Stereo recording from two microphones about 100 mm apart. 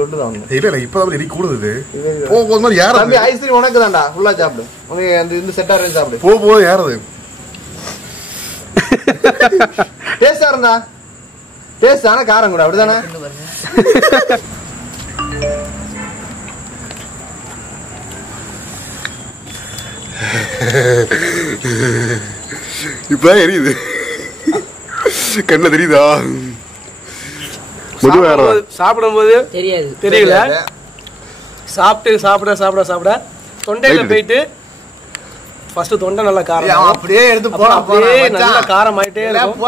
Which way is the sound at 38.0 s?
Centre (ahead or behind).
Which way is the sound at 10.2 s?
45° left (ahead or behind).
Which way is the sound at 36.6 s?
30° right (ahead or behind).